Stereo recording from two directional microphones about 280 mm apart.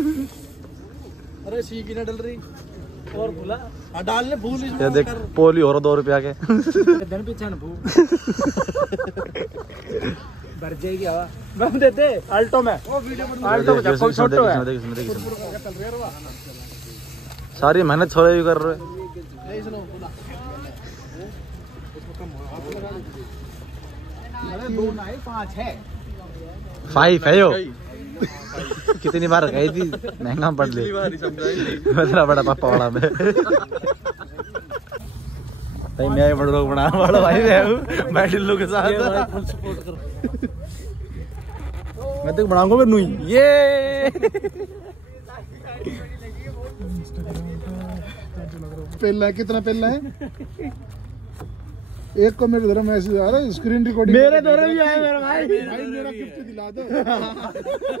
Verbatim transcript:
अरे सी की ना डल रही और भूला डालने भूल ये देख पोली और दो रुपया के धन पीछे न भूल भर जाएगी हवा हम देते अल्टो में वो वीडियो अल्टो में कोई छोटो है सारी मेहनत छोड़े भी कर रहे दो नहीं पाँच है फाइव है यो कितनी बार गई थी महंगा पड़ ले बड़ा बड़ा पापा वाला में भाई मैं बड़ा लोग बना वाला भाई मैं मैं ढिल्लू के साथ मैं तो बनाऊंगा मैं नुई ये पहला कितना पहला है एक को मेरे द्वारा मैसेज आ रहा है स्क्रीन रिकॉर्डिंग मेरे द्वारा भी आया मेरा भाई भाई मेरा गिफ्ट दिला दो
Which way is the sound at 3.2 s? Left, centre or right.
Left.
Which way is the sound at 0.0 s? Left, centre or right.
Centre.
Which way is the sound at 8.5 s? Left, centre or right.
Left.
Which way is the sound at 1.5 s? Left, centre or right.
Centre.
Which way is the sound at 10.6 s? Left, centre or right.
Left.